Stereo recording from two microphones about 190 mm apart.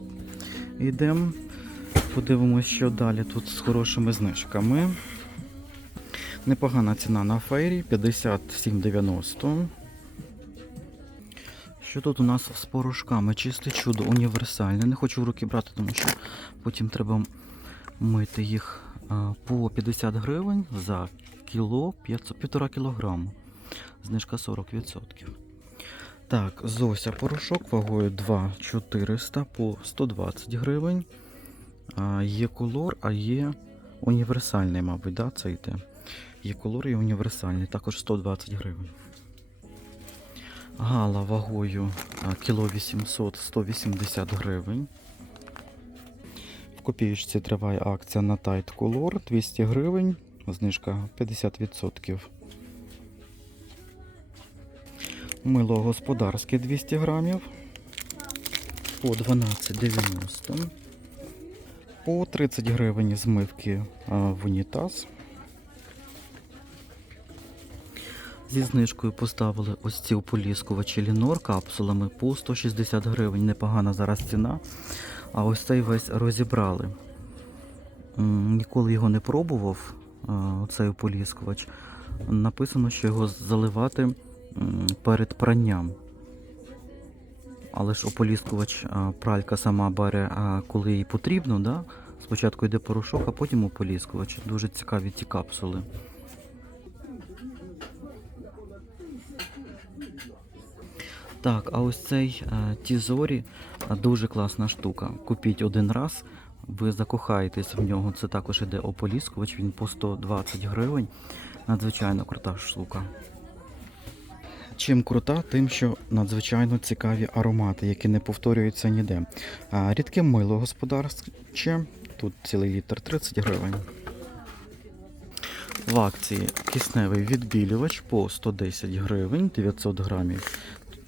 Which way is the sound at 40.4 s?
5° right (ahead or behind).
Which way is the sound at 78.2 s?
10° right (ahead or behind).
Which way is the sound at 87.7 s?
10° right (ahead or behind).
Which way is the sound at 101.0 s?
5° right (ahead or behind).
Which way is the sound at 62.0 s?
5° right (ahead or behind).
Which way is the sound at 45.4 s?
20° right (ahead or behind).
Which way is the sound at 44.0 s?
5° right (ahead or behind).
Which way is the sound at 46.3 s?
5° right (ahead or behind).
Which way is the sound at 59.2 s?
Centre (ahead or behind).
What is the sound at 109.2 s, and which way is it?
Speech, 10° right (ahead or behind).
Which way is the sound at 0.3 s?
15° right (ahead or behind).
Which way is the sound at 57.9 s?
80° right.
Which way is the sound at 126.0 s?
5° right (ahead or behind).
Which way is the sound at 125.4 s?
5° right (ahead or behind).